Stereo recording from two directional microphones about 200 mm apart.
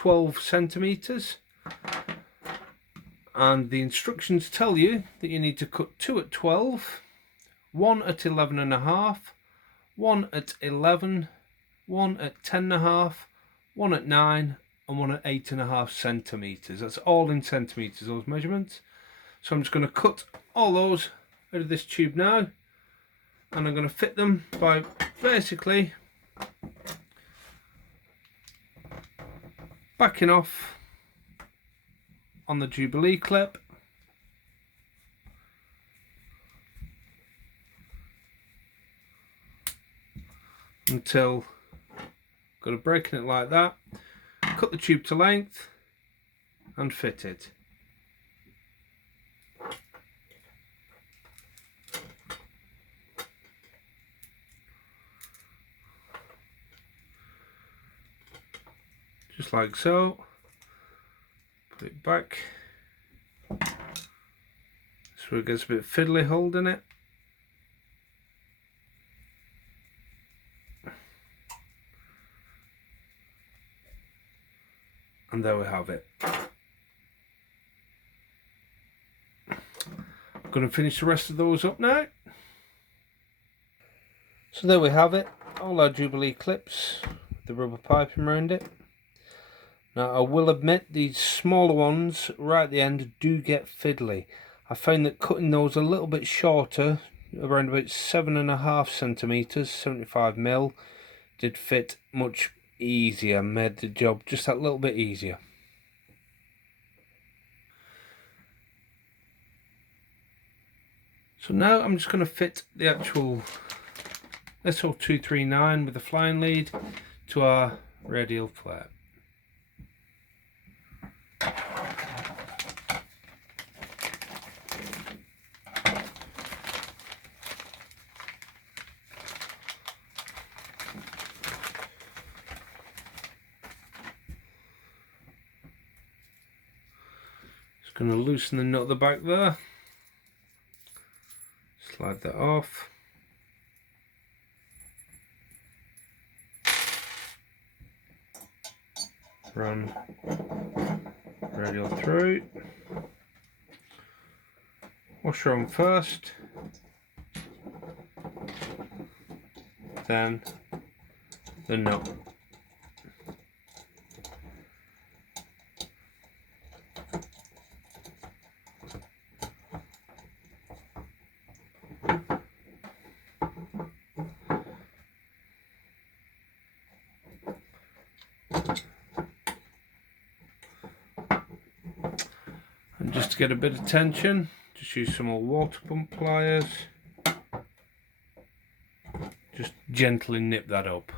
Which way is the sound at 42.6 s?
45° left (ahead or behind).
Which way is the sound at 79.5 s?
50° left (ahead or behind).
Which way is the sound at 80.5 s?
45° left (ahead or behind).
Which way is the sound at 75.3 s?
50° left (ahead or behind).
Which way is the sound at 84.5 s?
25° left (ahead or behind).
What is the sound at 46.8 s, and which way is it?
Speech, 50° left (ahead or behind).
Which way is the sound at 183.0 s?
45° left (ahead or behind).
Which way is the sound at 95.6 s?
20° left (ahead or behind).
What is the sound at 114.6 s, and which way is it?
Speech, 45° left (ahead or behind).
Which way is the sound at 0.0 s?
45° left (ahead or behind).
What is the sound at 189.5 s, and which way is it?
Speech, 45° left (ahead or behind).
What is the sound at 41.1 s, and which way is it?
Speech, 50° left (ahead or behind).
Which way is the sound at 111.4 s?
45° left (ahead or behind).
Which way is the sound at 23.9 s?
50° left (ahead or behind).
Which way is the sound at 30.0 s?
45° left (ahead or behind).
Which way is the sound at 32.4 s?
45° left (ahead or behind).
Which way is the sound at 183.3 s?
45° left (ahead or behind).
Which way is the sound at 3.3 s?
50° left (ahead or behind).